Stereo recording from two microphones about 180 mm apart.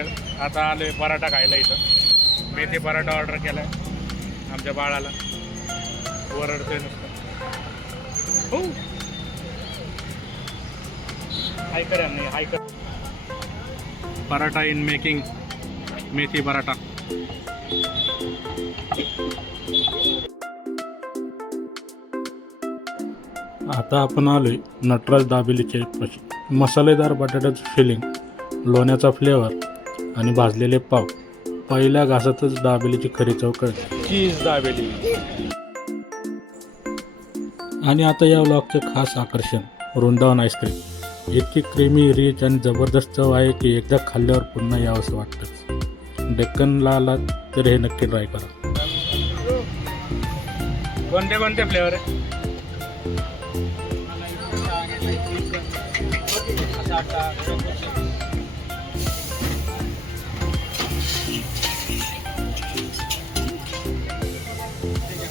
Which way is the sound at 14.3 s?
10° right (ahead or behind).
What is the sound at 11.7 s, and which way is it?
Speech, 20° left (ahead or behind).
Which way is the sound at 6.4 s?
15° left (ahead or behind).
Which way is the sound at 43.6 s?
25° left (ahead or behind).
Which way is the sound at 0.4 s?
Centre (ahead or behind).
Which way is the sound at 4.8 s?
5° left (ahead or behind).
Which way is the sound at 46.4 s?
20° left (ahead or behind).